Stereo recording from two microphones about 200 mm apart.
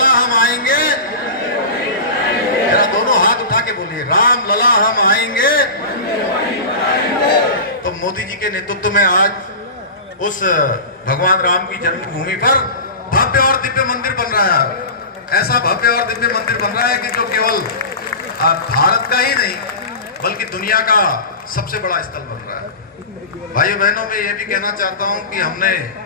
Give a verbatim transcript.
हम आएंगे, जरा दोनों हाथ उठा के बोलिए, राम लला हम आएंगे। तो मोदी जी के नेतृत्व में आज उस भगवान राम की जन्मभूमि पर भव्य और दिव्य मंदिर बन रहा है। ऐसा भव्य और दिव्य मंदिर बन रहा है कि जो केवल भारत का ही नहीं बल्कि दुनिया का सबसे बड़ा स्थल बन रहा है। भाइयों बहनों, मैं ये भी कहना चाहता हूं कि हमने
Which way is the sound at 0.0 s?
45° left (ahead or behind).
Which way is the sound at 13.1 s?
45° left (ahead or behind).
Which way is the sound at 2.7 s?
45° left (ahead or behind).